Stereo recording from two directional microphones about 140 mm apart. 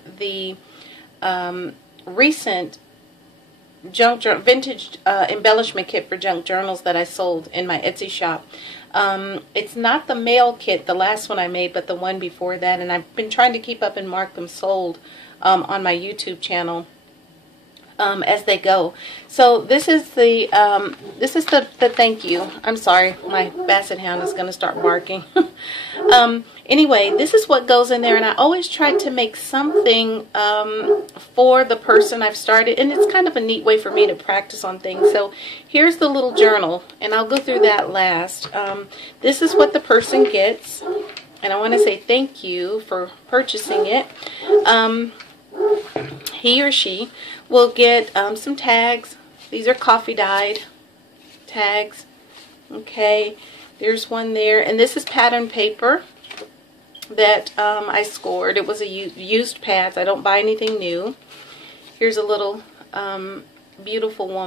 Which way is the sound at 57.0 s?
35° left (ahead or behind).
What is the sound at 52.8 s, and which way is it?
Speech, 40° left (ahead or behind).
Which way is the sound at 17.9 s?
40° left (ahead or behind).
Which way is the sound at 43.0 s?
35° left (ahead or behind).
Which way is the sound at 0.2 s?
35° left (ahead or behind).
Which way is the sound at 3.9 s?
35° left (ahead or behind).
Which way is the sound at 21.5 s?
25° left (ahead or behind).